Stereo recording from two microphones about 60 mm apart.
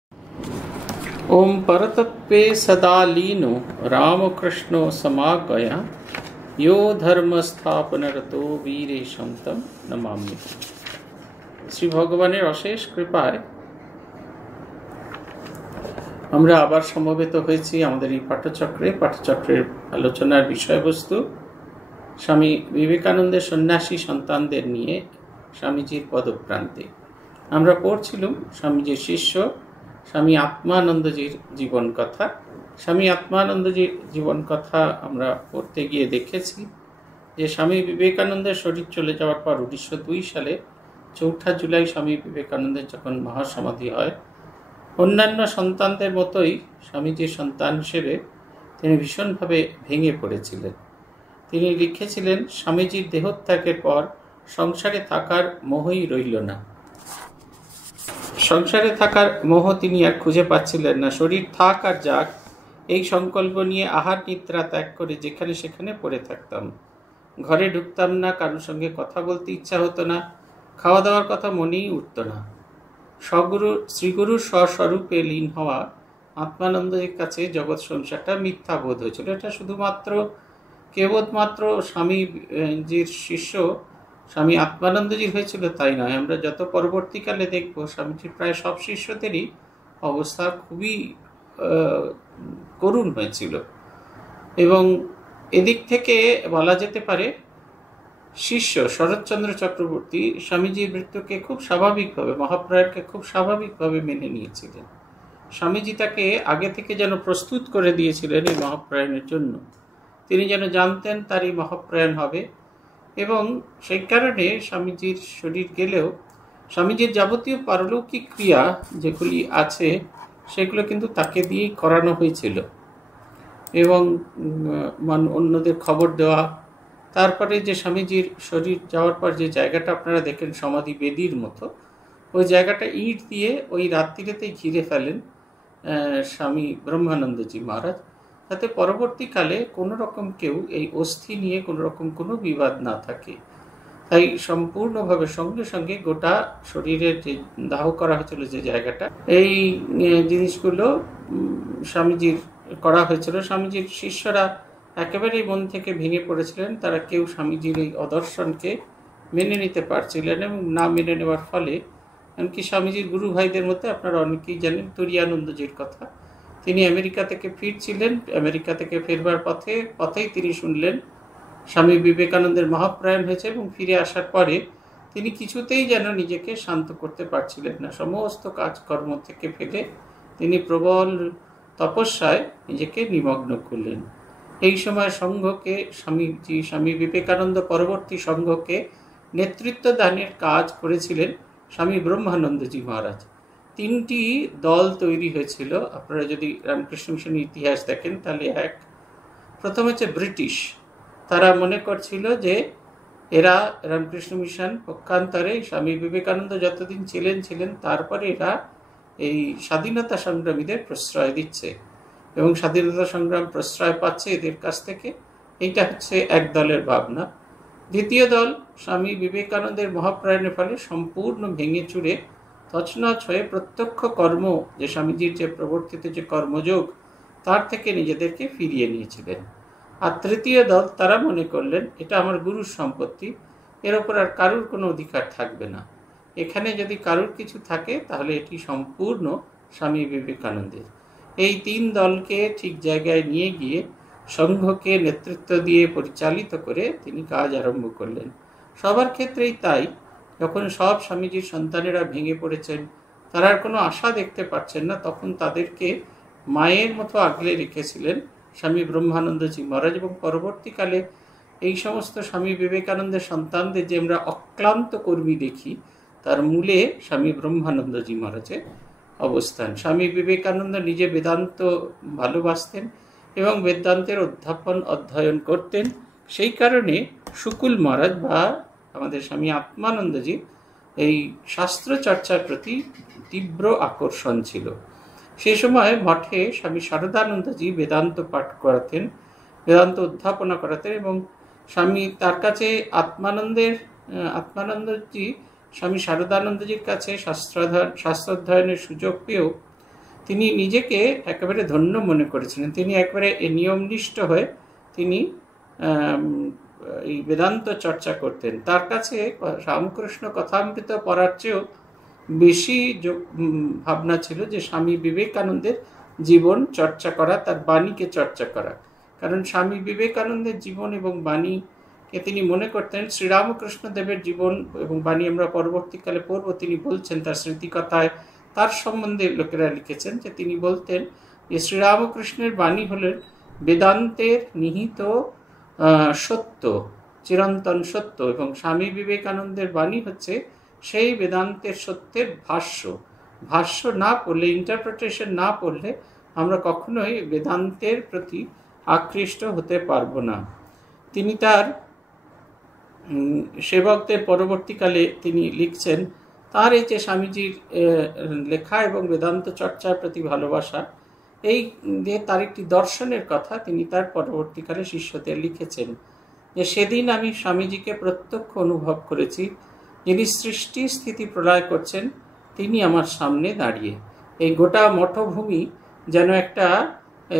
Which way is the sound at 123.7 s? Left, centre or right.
Centre.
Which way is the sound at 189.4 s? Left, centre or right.
Centre.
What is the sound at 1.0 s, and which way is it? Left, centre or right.
Speech, centre.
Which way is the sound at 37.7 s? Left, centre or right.
Centre.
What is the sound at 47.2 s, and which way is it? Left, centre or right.
Speech, centre.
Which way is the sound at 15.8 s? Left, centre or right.
Right.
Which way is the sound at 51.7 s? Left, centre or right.
Centre.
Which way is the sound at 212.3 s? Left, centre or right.
Centre.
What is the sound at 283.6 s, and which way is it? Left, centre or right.
Speech, centre.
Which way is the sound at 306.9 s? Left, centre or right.
Centre.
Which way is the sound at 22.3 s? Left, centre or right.
Centre.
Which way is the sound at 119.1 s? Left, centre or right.
Centre.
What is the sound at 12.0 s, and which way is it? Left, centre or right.
Speech, centre.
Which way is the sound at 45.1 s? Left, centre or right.
Centre.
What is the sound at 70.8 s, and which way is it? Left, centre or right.
Speech, centre.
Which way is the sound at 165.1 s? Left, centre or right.
Centre.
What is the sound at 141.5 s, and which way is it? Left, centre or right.
Speech, centre.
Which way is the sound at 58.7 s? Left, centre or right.
Centre.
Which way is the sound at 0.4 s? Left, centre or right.
Centre.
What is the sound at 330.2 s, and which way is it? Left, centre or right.
Speech, centre.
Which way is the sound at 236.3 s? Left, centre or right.
Centre.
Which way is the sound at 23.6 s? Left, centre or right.
Centre.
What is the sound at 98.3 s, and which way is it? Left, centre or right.
Speech, centre.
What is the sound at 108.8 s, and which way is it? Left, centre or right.
Speech, centre.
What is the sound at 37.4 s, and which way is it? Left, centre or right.
Speech, centre.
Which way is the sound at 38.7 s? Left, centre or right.
Centre.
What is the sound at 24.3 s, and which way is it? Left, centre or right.
Speech, centre.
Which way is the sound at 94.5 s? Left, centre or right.
Centre.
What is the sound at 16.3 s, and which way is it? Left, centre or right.
A man's voice, centre.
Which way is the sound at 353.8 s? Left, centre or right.
Centre.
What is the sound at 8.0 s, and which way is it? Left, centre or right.
Speech, right.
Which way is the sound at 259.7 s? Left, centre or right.
Centre.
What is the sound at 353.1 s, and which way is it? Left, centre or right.
Speech, centre.